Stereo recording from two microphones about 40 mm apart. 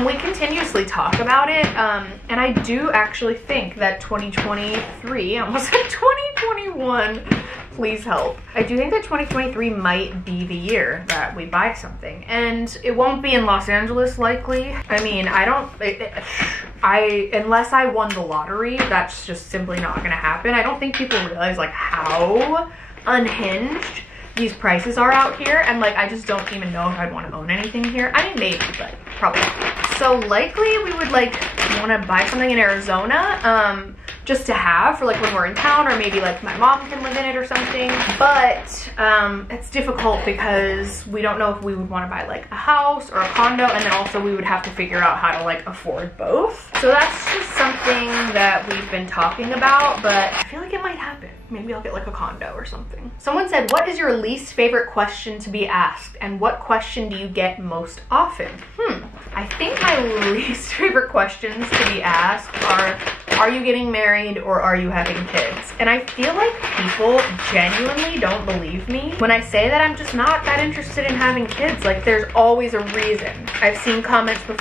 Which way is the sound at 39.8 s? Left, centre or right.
Left.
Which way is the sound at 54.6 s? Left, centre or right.
Right.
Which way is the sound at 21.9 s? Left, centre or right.
Left.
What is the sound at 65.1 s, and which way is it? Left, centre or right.
Speech, left.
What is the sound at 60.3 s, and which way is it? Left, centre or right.
A woman's voice, centre.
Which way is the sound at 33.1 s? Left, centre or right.
Left.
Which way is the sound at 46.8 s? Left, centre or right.
Right.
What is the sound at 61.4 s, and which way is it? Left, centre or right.
Speech, left.